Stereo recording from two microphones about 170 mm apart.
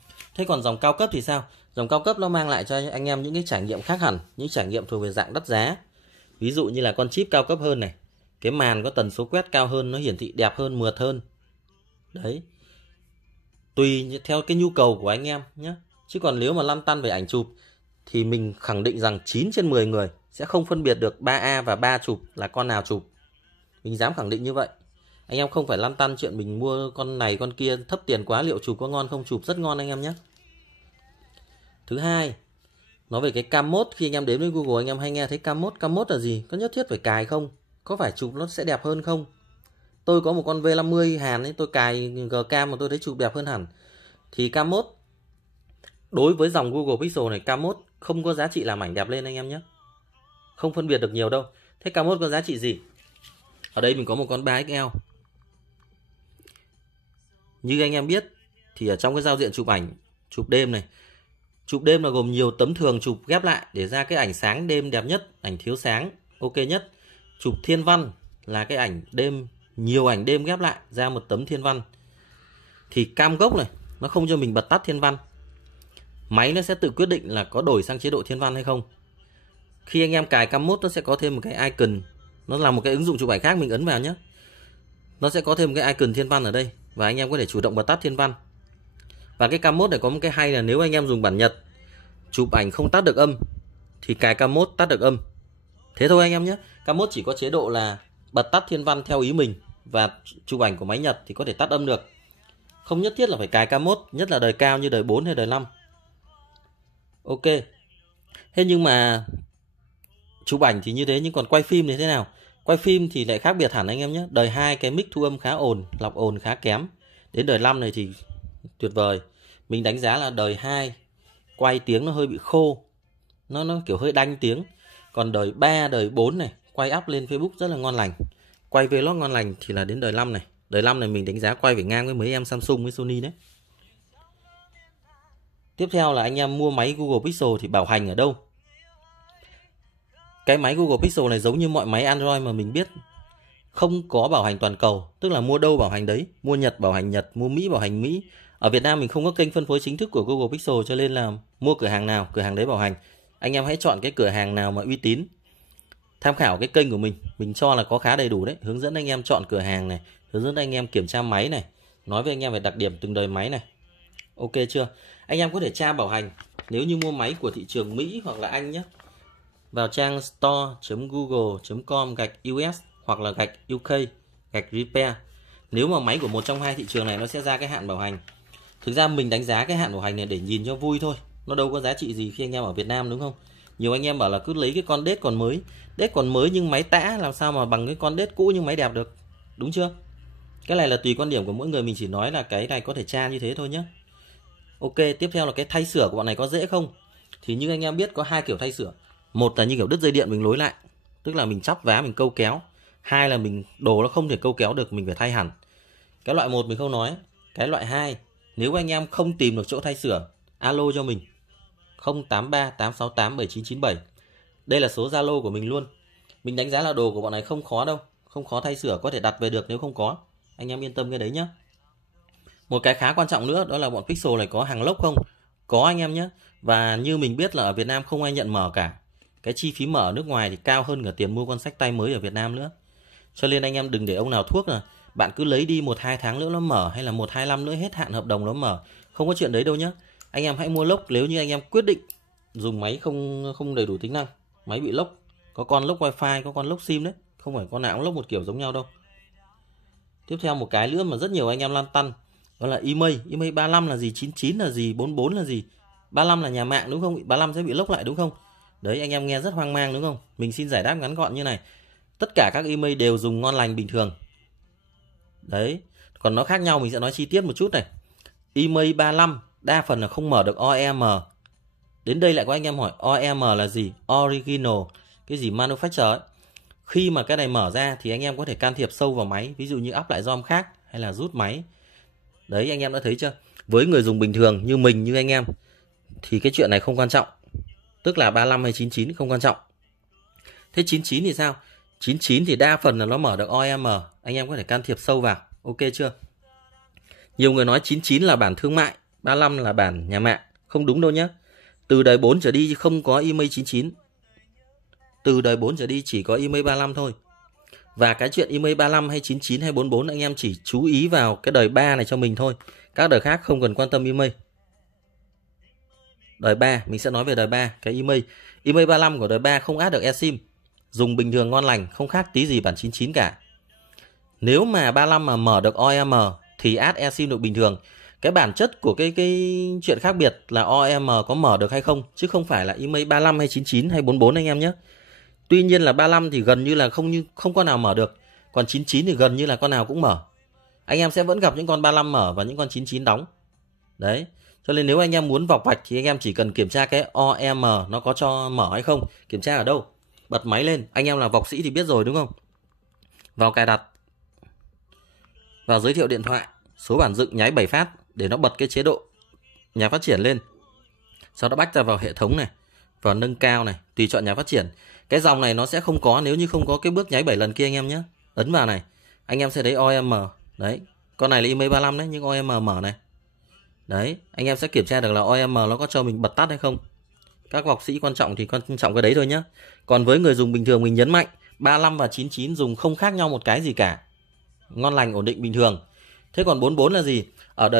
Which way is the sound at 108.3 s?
50° right (ahead or behind).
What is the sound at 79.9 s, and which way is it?
A man's voice, 55° right (ahead or behind).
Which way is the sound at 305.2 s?
65° right (ahead or behind).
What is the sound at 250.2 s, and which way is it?
A man's voice, 35° right (ahead or behind).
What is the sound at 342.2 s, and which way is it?
A man's voice, 45° right (ahead or behind).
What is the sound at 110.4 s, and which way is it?
Speech, 50° right (ahead or behind).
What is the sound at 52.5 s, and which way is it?
A man's voice, 5° left (ahead or behind).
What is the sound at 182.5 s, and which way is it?
A man's voice, 35° right (ahead or behind).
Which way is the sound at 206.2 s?
40° right (ahead or behind).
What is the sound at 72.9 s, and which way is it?
A man's voice, 55° right (ahead or behind).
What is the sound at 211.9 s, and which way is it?
Speech, 35° right (ahead or behind).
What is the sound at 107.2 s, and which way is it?
Speech, 40° right (ahead or behind).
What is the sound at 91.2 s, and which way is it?
A man's voice, 75° right (ahead or behind).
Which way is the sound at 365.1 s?
55° right (ahead or behind).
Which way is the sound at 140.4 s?
50° right (ahead or behind).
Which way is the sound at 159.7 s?
45° right (ahead or behind).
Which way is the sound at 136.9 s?
45° right (ahead or behind).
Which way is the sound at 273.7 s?
45° right (ahead or behind).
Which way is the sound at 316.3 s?
70° right (ahead or behind).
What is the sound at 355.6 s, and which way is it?
Speech, 65° right (ahead or behind).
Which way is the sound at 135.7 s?
40° right (ahead or behind).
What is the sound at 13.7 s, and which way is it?
Speech, 45° right (ahead or behind).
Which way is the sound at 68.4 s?
50° right (ahead or behind).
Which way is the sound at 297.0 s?
90° right.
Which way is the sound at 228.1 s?
50° right (ahead or behind).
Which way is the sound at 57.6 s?
60° right (ahead or behind).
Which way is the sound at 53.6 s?
50° right (ahead or behind).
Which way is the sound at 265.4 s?
45° right (ahead or behind).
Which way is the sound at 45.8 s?
10° right (ahead or behind).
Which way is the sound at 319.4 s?
55° right (ahead or behind).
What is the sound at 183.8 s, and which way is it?
A man's voice, 40° right (ahead or behind).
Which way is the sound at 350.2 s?
40° right (ahead or behind).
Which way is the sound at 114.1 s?
40° right (ahead or behind).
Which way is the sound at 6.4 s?
45° right (ahead or behind).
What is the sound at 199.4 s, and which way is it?
Speech, 50° right (ahead or behind).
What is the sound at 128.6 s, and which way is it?
Speech, 55° right (ahead or behind).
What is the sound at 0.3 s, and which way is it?
Speech, 40° right (ahead or behind).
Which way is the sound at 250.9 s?
40° right (ahead or behind).